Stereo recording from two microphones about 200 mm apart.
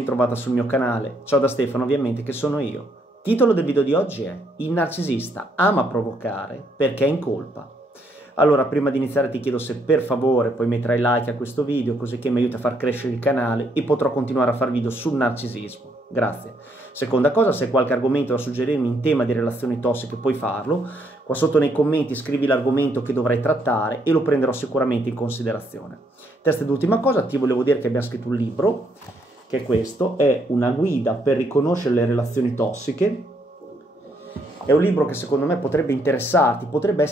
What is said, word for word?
trovata sul mio canale. Ciao da Stefano, ovviamente, che sono io. Titolo del video di oggi è: il narcisista ama provocare perché è in colpa. Allora, prima di iniziare ti chiedo se per favore puoi mettere like a questo video, così che mi aiuta a far crescere il canale e potrò continuare a fare video sul narcisismo. Grazie. Seconda cosa, se hai qualche argomento da suggerirmi in tema di relazioni tossiche puoi farlo. Qua sotto nei commenti scrivi l'argomento che dovrei trattare e lo prenderò sicuramente in considerazione. Terza ed ultima cosa, ti volevo dire che abbiamo scritto un libro, che è questo, è una guida per riconoscere le relazioni tossiche. È un libro che secondo me potrebbe interessarti, potrebbe essere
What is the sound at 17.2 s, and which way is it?
Speech, 10° left (ahead or behind).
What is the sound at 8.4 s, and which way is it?
Speech, 10° left (ahead or behind).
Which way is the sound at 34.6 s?
10° left (ahead or behind).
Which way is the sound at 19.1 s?
10° left (ahead or behind).